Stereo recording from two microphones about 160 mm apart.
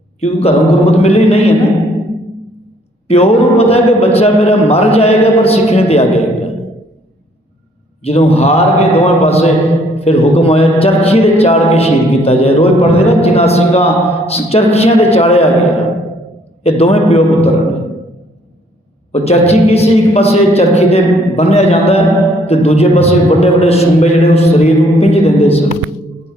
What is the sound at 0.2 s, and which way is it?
A man's voice, 40° left (ahead or behind).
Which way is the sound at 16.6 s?
40° left (ahead or behind).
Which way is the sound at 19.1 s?
40° left (ahead or behind).